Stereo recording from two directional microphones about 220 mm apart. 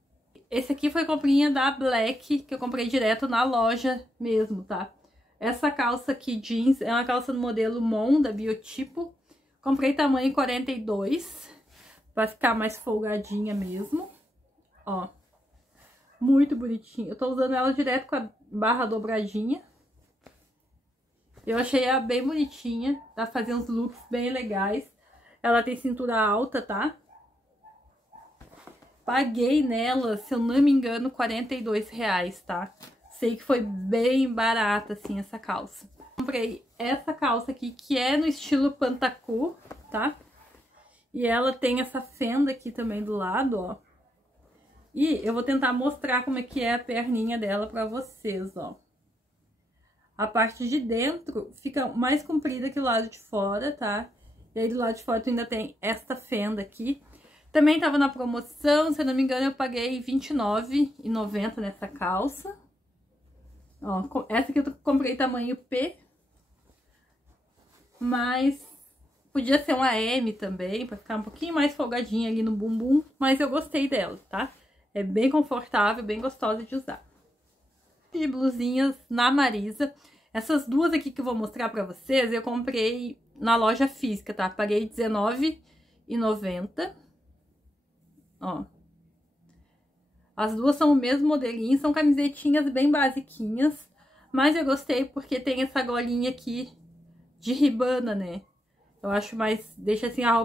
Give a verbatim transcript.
Esse aqui foi comprinha da Black, que eu comprei direto na loja mesmo, tá? Essa calça aqui jeans é uma calça no modelo Mon, da Biotipo. Comprei tamanho quarenta e dois, pra ficar mais folgadinha mesmo. Ó, muito bonitinha. Eu tô usando ela direto com a barra dobradinha. Eu achei ela bem bonitinha, tá? Fazer uns looks bem legais. Ela tem cintura alta, tá? Paguei nela, se eu não me engano, quarenta e dois reais, tá? Sei que foi bem barata, assim, essa calça. Comprei essa calça aqui, que é no estilo pantacu, tá? E ela tem essa fenda aqui também do lado, ó. E eu vou tentar mostrar como é que é a perninha dela pra vocês, ó. A parte de dentro fica mais comprida que o lado de fora, tá? E aí do lado de fora tu ainda tem esta fenda aqui. Também tava na promoção, se eu não me engano eu paguei vinte e nove reais e noventa centavos nessa calça. Ó, essa aqui eu comprei tamanho P. Mas podia ser uma M também, pra ficar um pouquinho mais folgadinha ali no bumbum. Mas eu gostei dela, tá? É bem confortável, bem gostosa de usar. De blusinhas na Marisa. Essas duas aqui que eu vou mostrar pra vocês, eu comprei na loja física, tá? Paguei dezenove reais e noventa centavos. Ó. As duas são o mesmo modelinho, são camisetinhas bem basiquinhas. Mas eu gostei porque tem essa golinha aqui de ribana, né? Eu acho mais... deixa assim a roupa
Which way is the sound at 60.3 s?
Centre (ahead or behind).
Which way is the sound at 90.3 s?
Centre (ahead or behind).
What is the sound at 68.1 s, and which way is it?
Speech, centre (ahead or behind).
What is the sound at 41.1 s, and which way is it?
Speech, 5° right (ahead or behind).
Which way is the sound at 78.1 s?
Centre (ahead or behind).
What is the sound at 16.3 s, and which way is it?
Speech, 5° right (ahead or behind).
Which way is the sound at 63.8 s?
10° left (ahead or behind).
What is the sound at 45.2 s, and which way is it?
Speech, 5° right (ahead or behind).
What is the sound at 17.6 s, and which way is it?
Speech, 15° right (ahead or behind).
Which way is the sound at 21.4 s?
5° right (ahead or behind).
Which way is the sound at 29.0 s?
Centre (ahead or behind).